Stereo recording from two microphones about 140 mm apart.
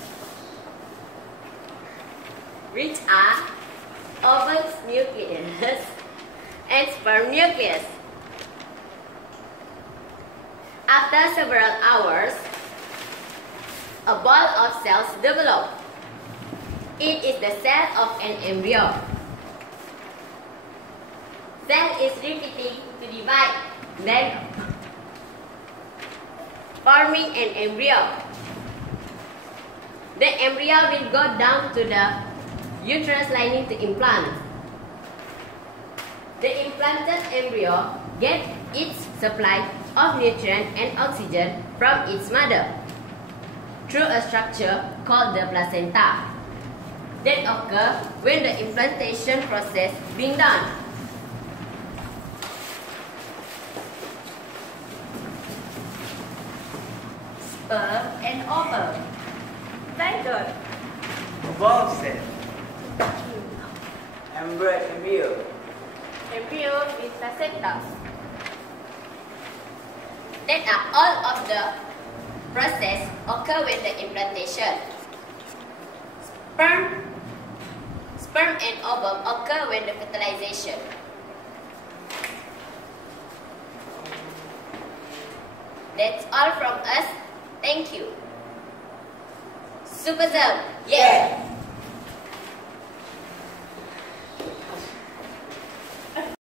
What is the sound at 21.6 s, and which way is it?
A woman's voice, 90° right.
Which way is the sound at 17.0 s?
90° right.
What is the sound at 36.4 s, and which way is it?
A woman's voice, 90° right.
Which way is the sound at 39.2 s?
90° right.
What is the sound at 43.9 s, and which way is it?
A woman's voice, 90° right.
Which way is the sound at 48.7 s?
80° right.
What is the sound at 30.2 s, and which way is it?
A woman's voice, 90° right.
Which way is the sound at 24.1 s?
90° right.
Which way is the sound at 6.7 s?
90° right.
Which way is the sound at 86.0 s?
Centre (ahead or behind).